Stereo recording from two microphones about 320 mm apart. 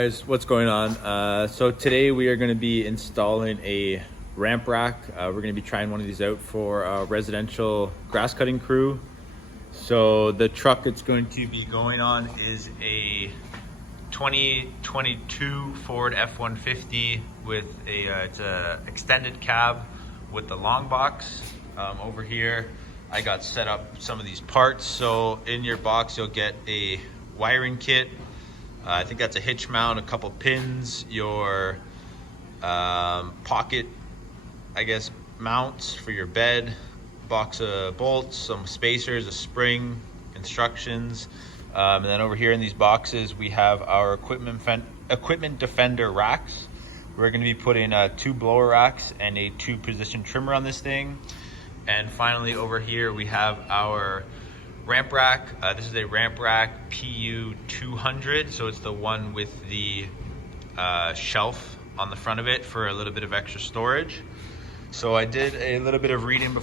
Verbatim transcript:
Guys, what's going on? Uh, so today we are going to be installing a ramp rack. Uh, we're going to be trying one of these out for a residential grass cutting crew. So the truck it's going to be going on is a twenty twenty-two Ford F one fifty with a, uh, it's a extended cab with the long box. Um, over here I got set up some of these parts. So in your box you'll get a wiring kit. Uh, I think that's a hitch mount, a couple pins, your um, pocket, I guess, mounts for your bed, box of bolts, some spacers, a spring, instructions. Um, and then over here in these boxes, we have our equipment, equipment defender racks. We're going to be putting uh, two blower racks and a two position trimmer on this thing. And finally over here, we have our ramp rack. Uh, this is a ramp rack P U two hundred, so it's the one with the uh, shelf on the front of it for a little bit of extra storage. So I did a little bit of reading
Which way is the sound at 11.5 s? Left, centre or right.
Centre.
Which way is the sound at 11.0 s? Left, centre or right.
Left.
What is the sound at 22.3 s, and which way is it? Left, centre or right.
Speech, centre.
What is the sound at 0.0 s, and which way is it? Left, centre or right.
Speech, centre.